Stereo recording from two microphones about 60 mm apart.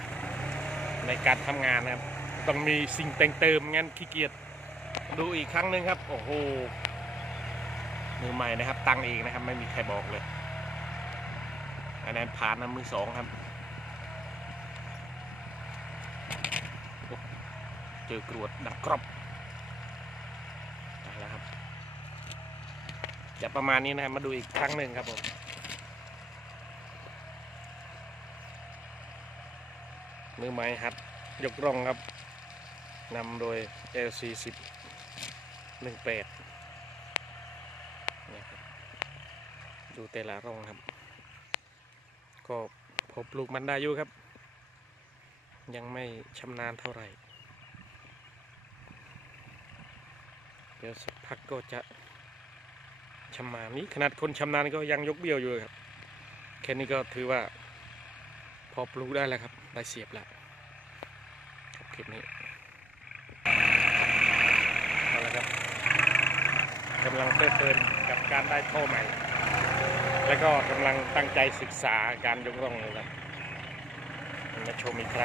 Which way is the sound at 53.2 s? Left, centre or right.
Centre.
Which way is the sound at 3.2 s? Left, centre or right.
Right.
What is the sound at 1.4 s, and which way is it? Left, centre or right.
Speech, centre.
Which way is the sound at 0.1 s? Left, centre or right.
Centre.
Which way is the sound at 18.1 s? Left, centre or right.
Centre.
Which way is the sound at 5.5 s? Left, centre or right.
Centre.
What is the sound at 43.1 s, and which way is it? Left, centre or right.
Speech, right.